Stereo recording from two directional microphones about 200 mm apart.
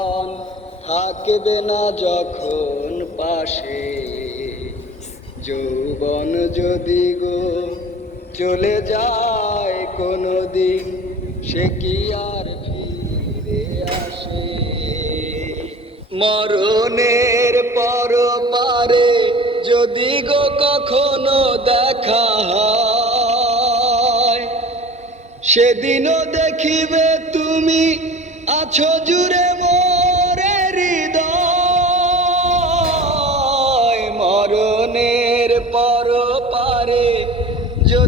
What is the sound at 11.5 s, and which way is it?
Speech, 35° left (ahead or behind).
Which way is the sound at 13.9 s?
25° right (ahead or behind).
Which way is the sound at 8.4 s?
35° left (ahead or behind).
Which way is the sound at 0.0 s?
25° left (ahead or behind).